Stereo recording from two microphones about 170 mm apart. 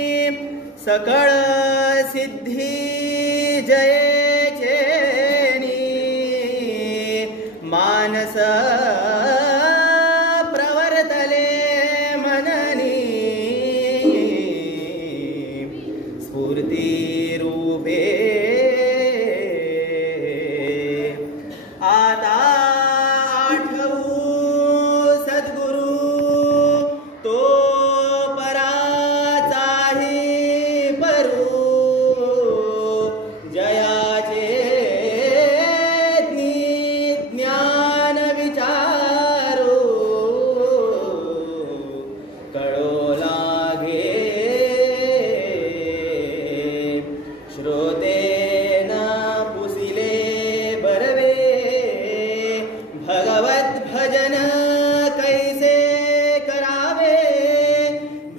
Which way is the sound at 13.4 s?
75° left (ahead or behind).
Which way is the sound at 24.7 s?
45° left (ahead or behind).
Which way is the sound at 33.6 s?
35° left (ahead or behind).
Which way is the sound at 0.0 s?
65° left (ahead or behind).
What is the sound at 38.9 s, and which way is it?
Singing, 30° left (ahead or behind).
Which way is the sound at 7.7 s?
80° left.